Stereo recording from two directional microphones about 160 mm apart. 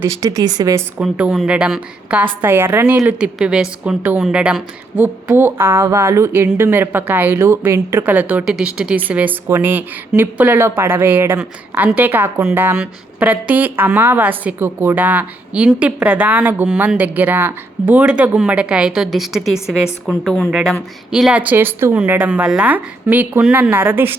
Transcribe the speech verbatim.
దిష్టి తీసివేసుకుంటూ ఉండడం, కాస్త ఎర్రనీళ్ళు తిప్పివేసుకుంటూ ఉండడం, ఉప్పు, ఆవాలు, ఎండుమిరపకాయలు, వెంట్రుకలతోటి దిష్టి తీసివేసుకొని నిప్పులలో పడవేయడం. అంతేకాకుండా ప్రతి అమావాస్యకు కూడా ఇంటి ప్రధాన గుమ్మం దగ్గర బూడిద గుమ్మడికాయతో దిష్టి తీసివేసుకుంటూ ఉండడం. ఇలా చేస్తూ ఉండడం వల్ల మీకున్న నరదిష్టి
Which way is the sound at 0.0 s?
20° right (ahead or behind).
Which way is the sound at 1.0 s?
5° right (ahead or behind).